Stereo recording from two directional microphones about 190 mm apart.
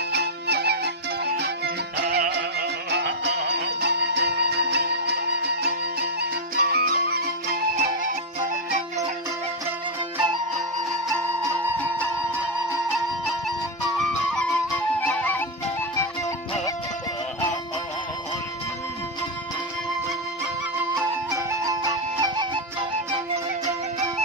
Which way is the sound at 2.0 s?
55° right (ahead or behind).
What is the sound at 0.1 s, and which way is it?
Music, 60° right (ahead or behind).